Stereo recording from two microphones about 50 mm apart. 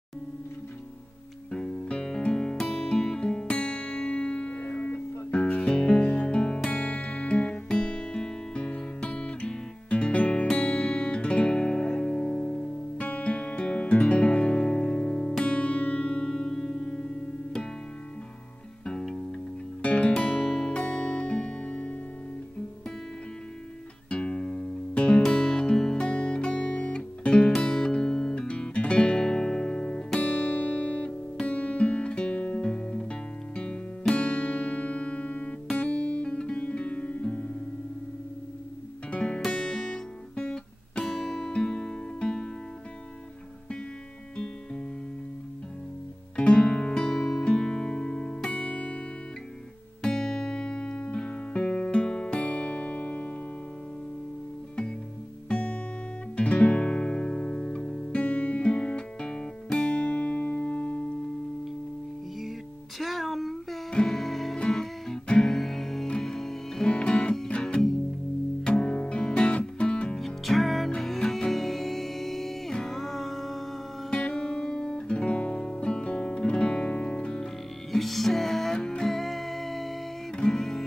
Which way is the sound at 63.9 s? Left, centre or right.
Centre.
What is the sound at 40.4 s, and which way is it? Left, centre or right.
Music, centre.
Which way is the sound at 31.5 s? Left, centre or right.
Left.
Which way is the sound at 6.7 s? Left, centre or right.
Left.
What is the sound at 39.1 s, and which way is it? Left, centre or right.
Music, centre.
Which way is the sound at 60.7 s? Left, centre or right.
Left.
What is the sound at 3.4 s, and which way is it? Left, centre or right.
Guitar, left.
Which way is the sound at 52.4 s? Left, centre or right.
Left.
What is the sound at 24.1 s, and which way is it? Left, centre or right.
Music, left.